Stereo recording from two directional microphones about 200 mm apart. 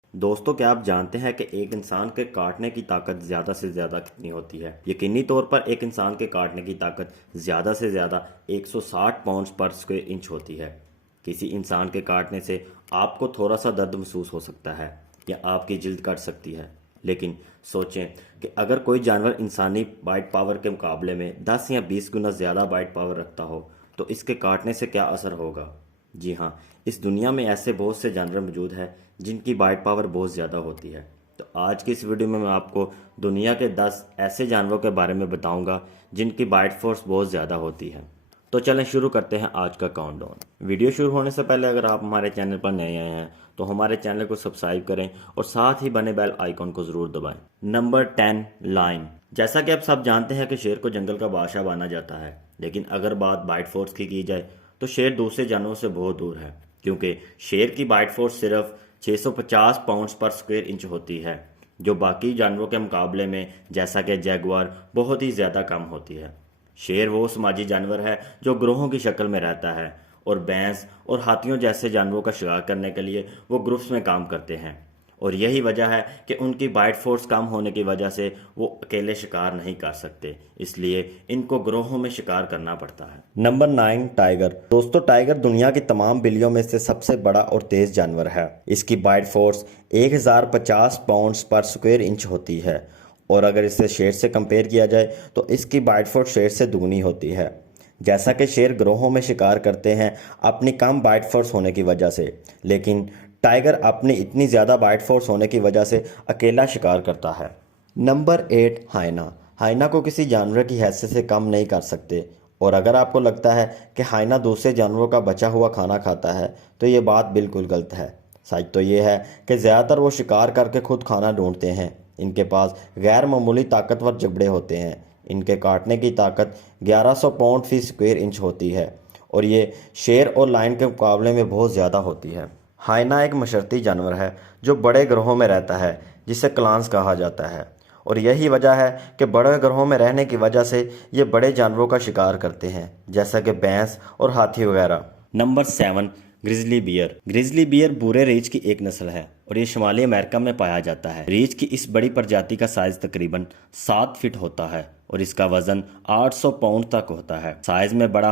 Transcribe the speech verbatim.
दोस्तों, क्या आप जानते हैं कि एक इंसान के काटने की ताकत ज़्यादा से ज़्यादा कितनी होती है? यकीनी तौर पर एक इंसान के काटने की ताकत ज़्यादा से ज़्यादा एक सौ साठ पाउंड्स पर स्क्वायर इंच होती है। किसी इंसान के काटने से आपको थोड़ा सा दर्द महसूस हो सकता है या आपकी जिल्द कट सकती है, लेकिन सोचें कि अगर कोई जानवर इंसानी बाइट पावर के मुकाबले में दस या बीस गुना ज़्यादा बाइट पावर रखता हो तो इसके काटने से क्या असर होगा। जी हाँ, इस दुनिया में ऐसे बहुत से जानवर मौजूद हैं जिनकी बाइट पावर बहुत ज़्यादा होती है। तो आज की इस वीडियो में मैं आपको दुनिया के दस ऐसे जानवरों के बारे में बताऊंगा जिनकी बाइट फोर्स बहुत ज़्यादा होती है। तो चलें शुरू करते हैं आज का काउंटडाउन। वीडियो शुरू होने से पहले अगर आप हमारे चैनल पर नए आए हैं तो हमारे चैनल को सब्सक्राइब करें और साथ ही बने बेल आइकॉन को ज़रूर दबाएं। Number ten, lion. जैसा कि आप सब जानते हैं कि शेर को जंगल का बादशाह माना जाता है, लेकिन अगर बात बाइट फोर्स की की जाए तो शेर दूसरे जानवरों से बहुत दूर है, क्योंकि शेर की बाइट फोर्स सिर्फ छह सौ पचास पाउंड्स पर स्क्वायर इंच होती है, जो बाकी जानवरों के मुकाबले में जैसा कि जैगुआर बहुत ही ज़्यादा कम होती है। शेर वो समाजी जानवर है जो ग्रोहों की शक्ल में रहता है और भैंस और हाथियों जैसे जानवरों का शिकार करने के लिए वो ग्रुप्स में काम करते हैं, और यही वजह है कि उनकी बाइट फोर्स कम होने की वजह से वो अकेले शिकार नहीं कर सकते, इसलिए इनको ग्रोहों में शिकार करना पड़ता है। Number nine, tiger. दोस्तों, टाइगर दुनिया की तमाम बिल्लियों में से सबसे बड़ा और तेज जानवर है। इसकी बाइट फोर्स एक हज़ार पचास पाउंड्स पर स्क्वायर इंच होती है, और अगर इसे शेर से कंपेयर किया जाए तो इसकी बाइट फोर्स शेर से दुगनी होती है। जैसा कि शेर ग्रोहों में शिकार करते हैं अपनी कम बाइट फोर्स होने की वजह से, लेकिन टाइगर अपनी इतनी ज़्यादा बाइट फोर्स होने की वजह से अकेला शिकार करता है। Number eight, हाइना। हाइना को किसी जानवर की हैसियत से कम नहीं कर सकते, और अगर आपको लगता है कि हाइना दूसरे जानवरों का बचा हुआ खाना खाता है तो ये बात बिल्कुल गलत है। सच तो ये है कि ज़्यादातर वो शिकार करके खुद खाना ढूंढते हैं। इनके पास गैर मामूली ताकतवर जबड़े होते हैं। इनके काटने की ताकत ग्यारह सौ पाउंड फी स्क्वायर इंच होती है, और ये शेर और लायन के मुकाबले में बहुत ज़्यादा होती है। हाइना एक मशरती जानवर है जो बड़े ग्रोहों में रहता है, जिसे क्लान्स कहा जाता है, और यही वजह है कि बड़े ग्रोहों में रहने की वजह से ये बड़े जानवरों का शिकार करते हैं, जैसा कि भैंस और हाथी वगैरह। Number seven, grizzly bear. Grizzly bear बूरे रीछ की एक नस्ल है और ये शुमाली अमेरिका में पाया जाता है। रीछ की इस बड़ी प्रजाति का साइज तकरीबन सात फीट होता है और इसका वजन आठ सौ पाउंड तक होता है। साइज में बड़ा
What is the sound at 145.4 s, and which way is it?
A man's voice, 40° right (ahead or behind).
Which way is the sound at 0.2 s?
35° right (ahead or behind).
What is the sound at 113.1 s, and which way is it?
Speech, 35° right (ahead or behind).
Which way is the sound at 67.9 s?
35° right (ahead or behind).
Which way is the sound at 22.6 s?
40° right (ahead or behind).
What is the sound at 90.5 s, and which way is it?
A man's voice, 50° right (ahead or behind).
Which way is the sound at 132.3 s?
15° right (ahead or behind).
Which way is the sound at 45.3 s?
30° right (ahead or behind).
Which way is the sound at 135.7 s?
15° right (ahead or behind).